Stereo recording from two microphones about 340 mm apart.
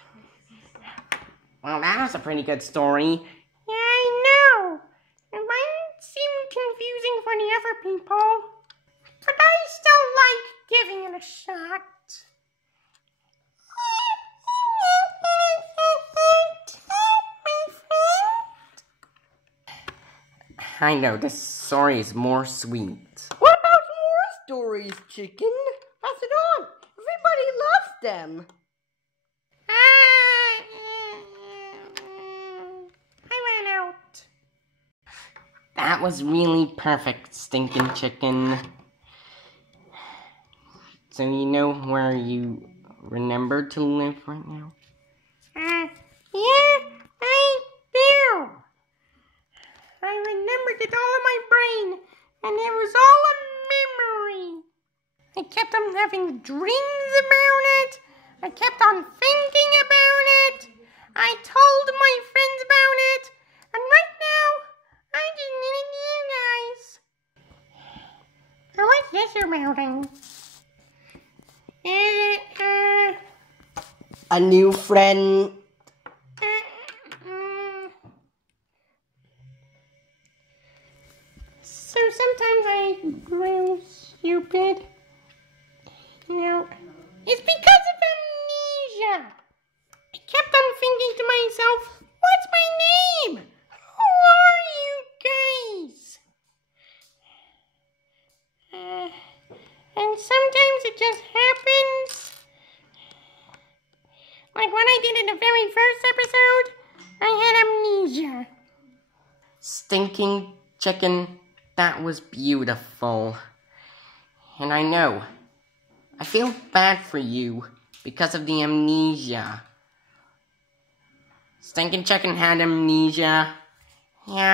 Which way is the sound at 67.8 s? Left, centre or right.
Centre.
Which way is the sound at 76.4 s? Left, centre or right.
Centre.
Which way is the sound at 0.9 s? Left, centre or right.
Left.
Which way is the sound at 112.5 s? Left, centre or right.
Centre.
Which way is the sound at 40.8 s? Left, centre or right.
Centre.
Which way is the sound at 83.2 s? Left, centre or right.
Centre.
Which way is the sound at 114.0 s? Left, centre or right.
Centre.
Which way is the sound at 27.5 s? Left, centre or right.
Centre.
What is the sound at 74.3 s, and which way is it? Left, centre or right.
Speech, centre.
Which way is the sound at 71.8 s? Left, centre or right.
Centre.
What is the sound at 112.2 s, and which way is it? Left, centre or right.
Speech, right.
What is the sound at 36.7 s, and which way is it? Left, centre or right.
Speech, centre.